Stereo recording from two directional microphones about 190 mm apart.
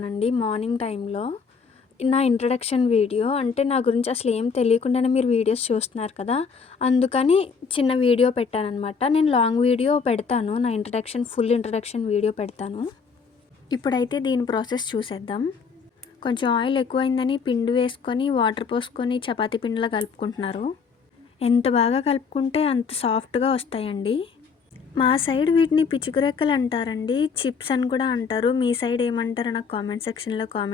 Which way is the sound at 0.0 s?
30° left (ahead or behind).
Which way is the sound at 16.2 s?
25° left (ahead or behind).